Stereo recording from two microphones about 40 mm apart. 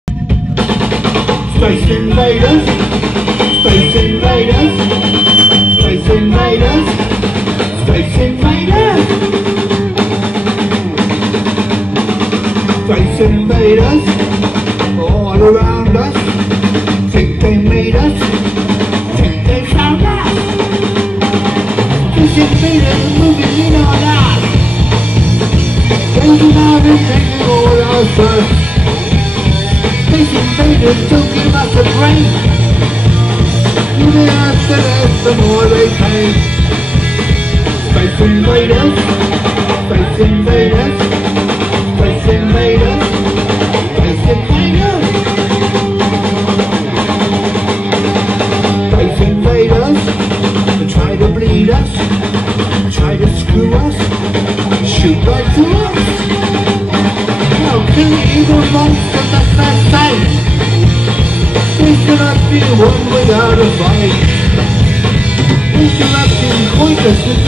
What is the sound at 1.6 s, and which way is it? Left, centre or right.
Music, right.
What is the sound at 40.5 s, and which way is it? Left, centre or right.
Music, right.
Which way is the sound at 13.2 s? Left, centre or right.
Right.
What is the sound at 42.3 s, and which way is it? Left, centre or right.
Music, right.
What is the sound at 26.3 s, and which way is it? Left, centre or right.
Music, right.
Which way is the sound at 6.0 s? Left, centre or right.
Right.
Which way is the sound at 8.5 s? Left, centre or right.
Right.